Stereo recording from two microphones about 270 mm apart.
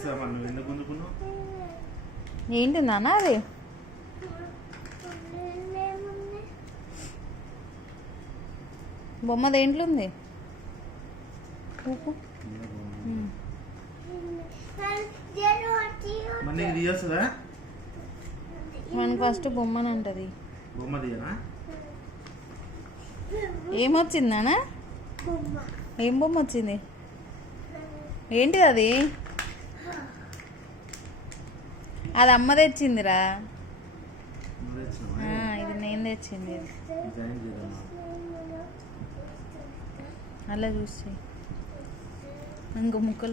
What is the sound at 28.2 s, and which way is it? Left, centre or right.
A woman's voice, left.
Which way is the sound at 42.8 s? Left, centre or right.
Left.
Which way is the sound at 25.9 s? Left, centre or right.
Left.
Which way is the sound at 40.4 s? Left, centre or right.
Left.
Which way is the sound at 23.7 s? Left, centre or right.
Left.